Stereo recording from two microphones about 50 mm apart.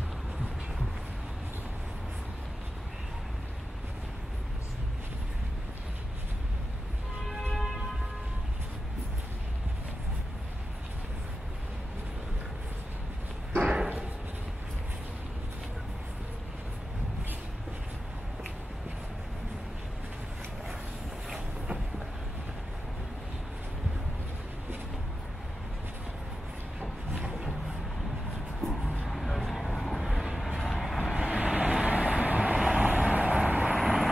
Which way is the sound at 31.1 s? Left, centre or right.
Centre.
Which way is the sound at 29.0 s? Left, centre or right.
Centre.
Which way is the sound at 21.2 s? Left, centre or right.
Centre.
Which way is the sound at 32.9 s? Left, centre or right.
Right.